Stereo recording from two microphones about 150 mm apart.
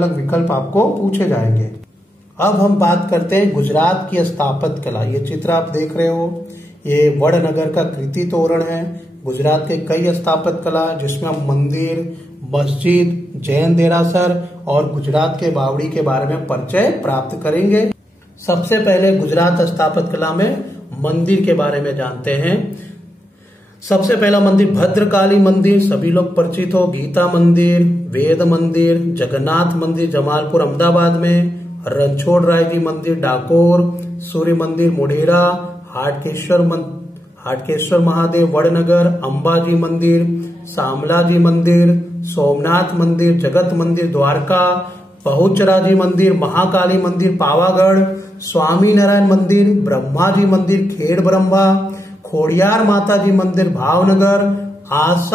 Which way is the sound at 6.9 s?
15° left (ahead or behind).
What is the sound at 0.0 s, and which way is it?
A man's voice, 15° left (ahead or behind).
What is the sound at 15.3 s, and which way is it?
A man's voice, centre (ahead or behind).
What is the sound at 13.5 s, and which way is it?
Speech, 15° right (ahead or behind).